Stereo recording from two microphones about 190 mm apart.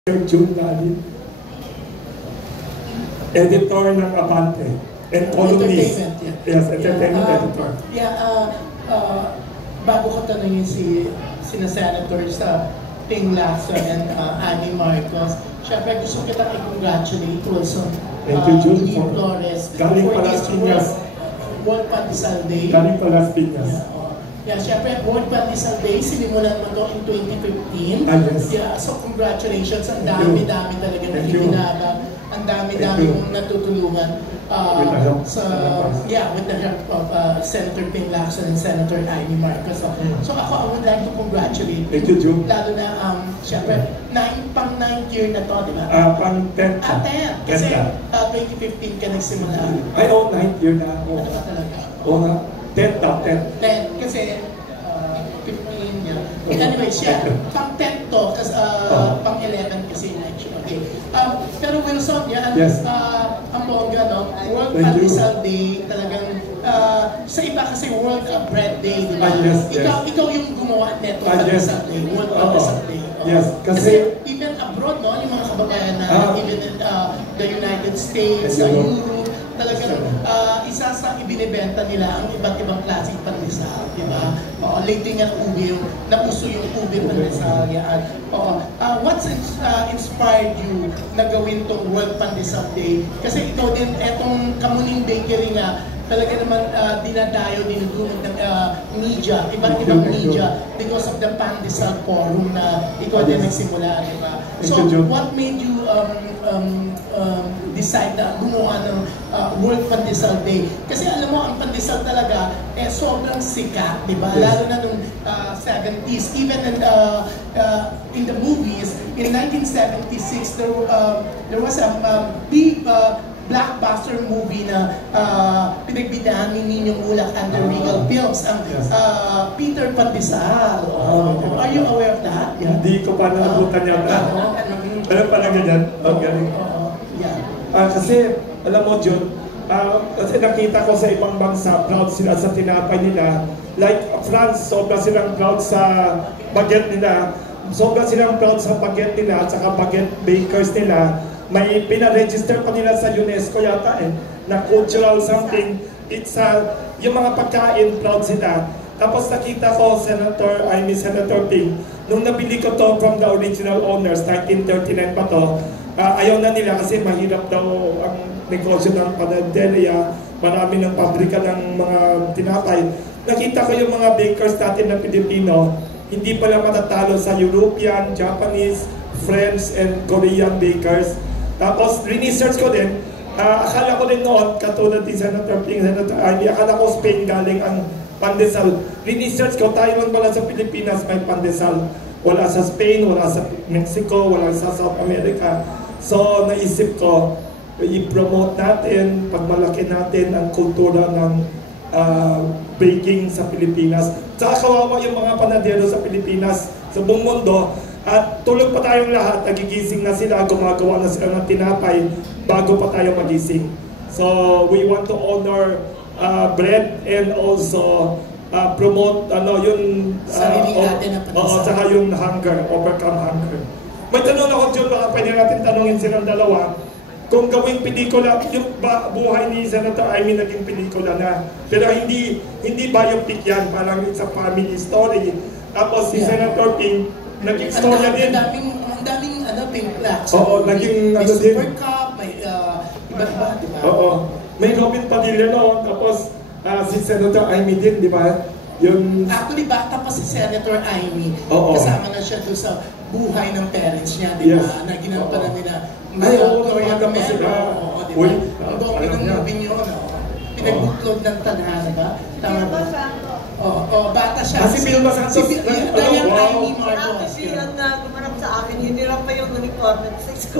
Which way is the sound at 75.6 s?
65° right (ahead or behind).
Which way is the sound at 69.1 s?
70° right (ahead or behind).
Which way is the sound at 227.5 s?
55° right (ahead or behind).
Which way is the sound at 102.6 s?
65° right (ahead or behind).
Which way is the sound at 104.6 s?
65° right (ahead or behind).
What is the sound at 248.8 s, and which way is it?
A woman's voice, 65° right (ahead or behind).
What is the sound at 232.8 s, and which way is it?
A man's voice, 60° right (ahead or behind).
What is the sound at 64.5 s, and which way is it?
Speech, 65° right (ahead or behind).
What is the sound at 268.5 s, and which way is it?
A woman's voice, 65° right (ahead or behind).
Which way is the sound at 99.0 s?
65° right (ahead or behind).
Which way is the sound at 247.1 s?
65° right (ahead or behind).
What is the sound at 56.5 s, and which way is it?
Speech, 65° right (ahead or behind).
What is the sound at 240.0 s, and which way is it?
A man's voice, 55° right (ahead or behind).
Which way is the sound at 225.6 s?
55° right (ahead or behind).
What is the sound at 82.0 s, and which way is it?
Speech, 65° right (ahead or behind).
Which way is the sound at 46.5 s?
65° right (ahead or behind).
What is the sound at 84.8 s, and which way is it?
A woman's voice, 65° right (ahead or behind).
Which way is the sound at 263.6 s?
65° right (ahead or behind).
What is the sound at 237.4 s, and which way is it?
A man's voice, 60° right (ahead or behind).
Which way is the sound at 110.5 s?
65° right (ahead or behind).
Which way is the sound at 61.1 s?
65° right (ahead or behind).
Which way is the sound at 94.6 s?
65° right (ahead or behind).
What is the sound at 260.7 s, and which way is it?
A woman's voice, 65° right (ahead or behind).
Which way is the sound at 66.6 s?
65° right (ahead or behind).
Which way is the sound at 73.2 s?
65° right (ahead or behind).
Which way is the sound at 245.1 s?
65° right (ahead or behind).